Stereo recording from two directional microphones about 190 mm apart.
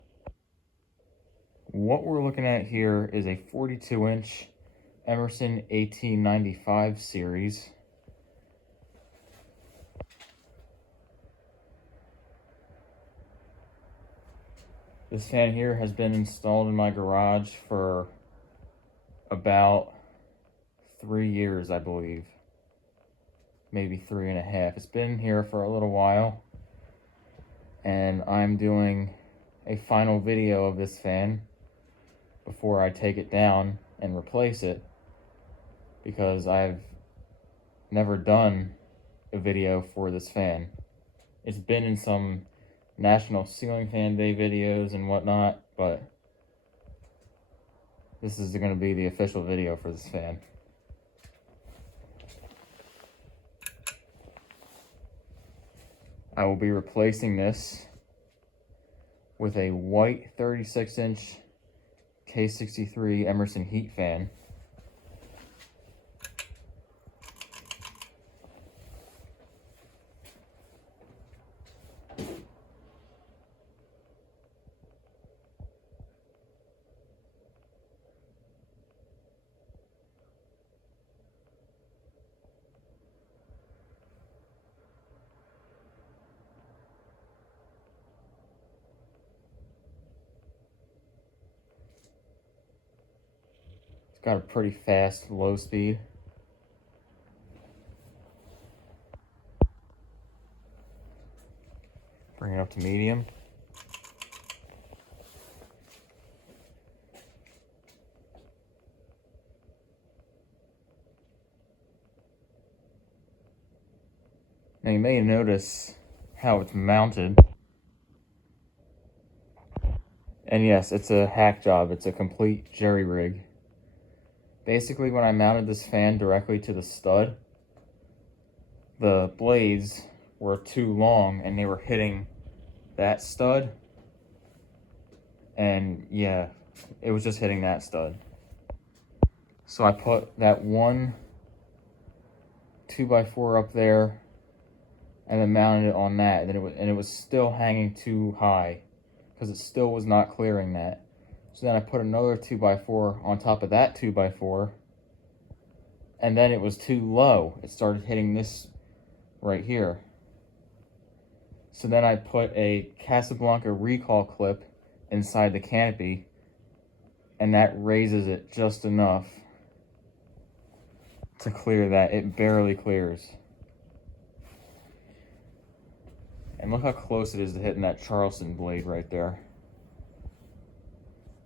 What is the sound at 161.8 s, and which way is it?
Speech, 20° left (ahead or behind).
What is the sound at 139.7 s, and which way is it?
Speech, 15° left (ahead or behind).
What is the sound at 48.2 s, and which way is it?
Speech, 25° left (ahead or behind).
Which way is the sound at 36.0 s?
25° left (ahead or behind).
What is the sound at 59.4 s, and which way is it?
Speech, 20° left (ahead or behind).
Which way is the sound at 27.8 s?
20° left (ahead or behind).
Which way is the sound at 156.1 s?
20° left (ahead or behind).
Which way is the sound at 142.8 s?
20° left (ahead or behind).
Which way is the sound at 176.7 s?
15° left (ahead or behind).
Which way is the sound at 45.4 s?
25° left (ahead or behind).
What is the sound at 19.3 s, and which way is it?
Speech, 20° left (ahead or behind).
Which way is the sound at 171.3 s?
15° left (ahead or behind).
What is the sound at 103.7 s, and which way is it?
Typewriter, centre (ahead or behind).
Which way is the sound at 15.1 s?
25° left (ahead or behind).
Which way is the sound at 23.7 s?
20° left (ahead or behind).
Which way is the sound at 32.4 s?
25° left (ahead or behind).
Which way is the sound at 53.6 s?
Centre (ahead or behind).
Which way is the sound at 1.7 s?
15° left (ahead or behind).